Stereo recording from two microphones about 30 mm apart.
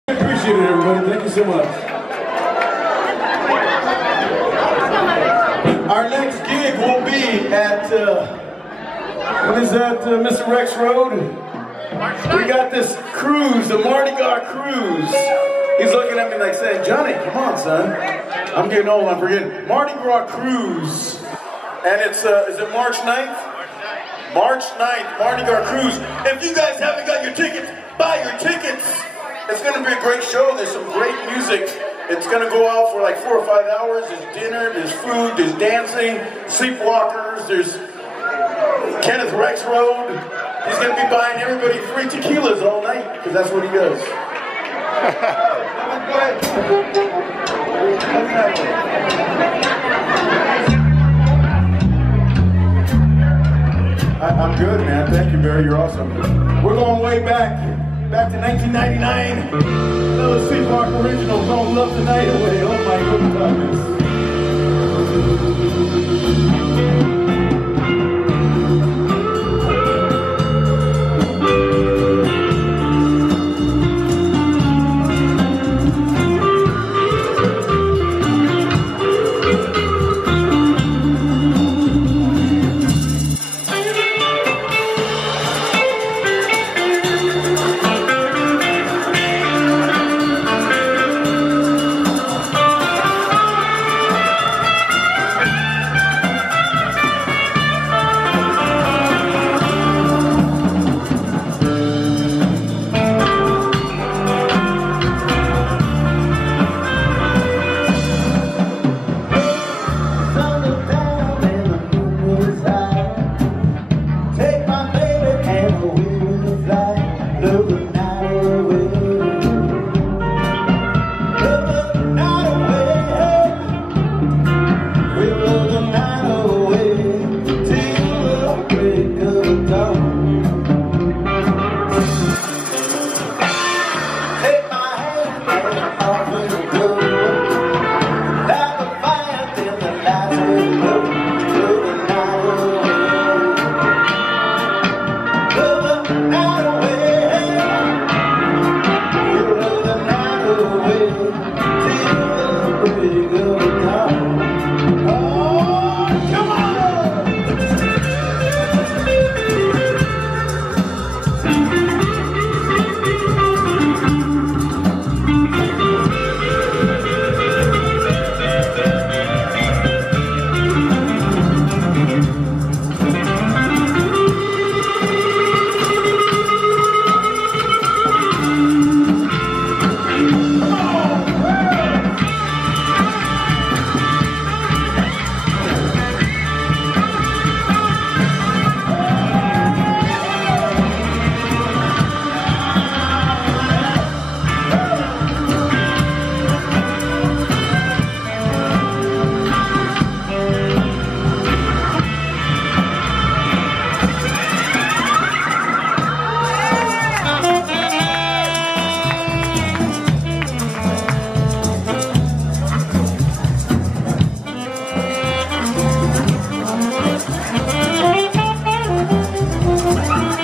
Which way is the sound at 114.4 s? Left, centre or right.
Right.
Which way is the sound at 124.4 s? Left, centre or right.
Right.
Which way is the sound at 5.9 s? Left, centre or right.
Right.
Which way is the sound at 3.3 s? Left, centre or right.
Centre.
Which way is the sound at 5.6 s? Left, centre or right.
Centre.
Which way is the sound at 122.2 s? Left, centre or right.
Right.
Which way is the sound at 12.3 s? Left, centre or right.
Right.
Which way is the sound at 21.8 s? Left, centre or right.
Right.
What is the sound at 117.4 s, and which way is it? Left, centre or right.
Music, right.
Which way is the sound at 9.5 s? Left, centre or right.
Right.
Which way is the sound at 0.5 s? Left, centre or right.
Centre.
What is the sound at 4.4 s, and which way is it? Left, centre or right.
Chatter, centre.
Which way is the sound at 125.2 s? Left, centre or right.
Right.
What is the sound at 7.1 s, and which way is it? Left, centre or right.
A man's voice, right.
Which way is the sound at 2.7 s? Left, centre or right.
Centre.